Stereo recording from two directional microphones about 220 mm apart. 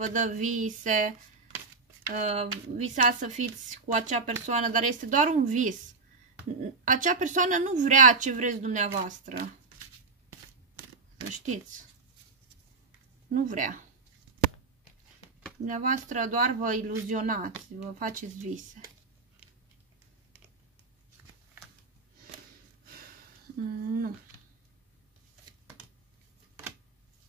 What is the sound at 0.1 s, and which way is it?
Speech, 35° right (ahead or behind).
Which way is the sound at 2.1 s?
30° right (ahead or behind).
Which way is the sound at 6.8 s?
35° right (ahead or behind).